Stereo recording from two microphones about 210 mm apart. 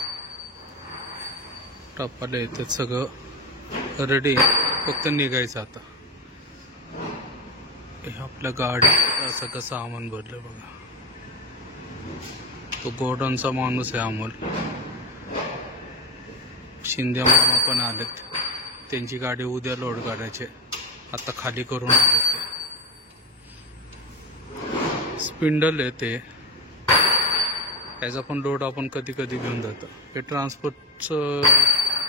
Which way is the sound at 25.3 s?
5° right (ahead or behind).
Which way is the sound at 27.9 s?
5° right (ahead or behind).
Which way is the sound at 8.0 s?
10° right (ahead or behind).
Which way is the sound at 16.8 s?
10° right (ahead or behind).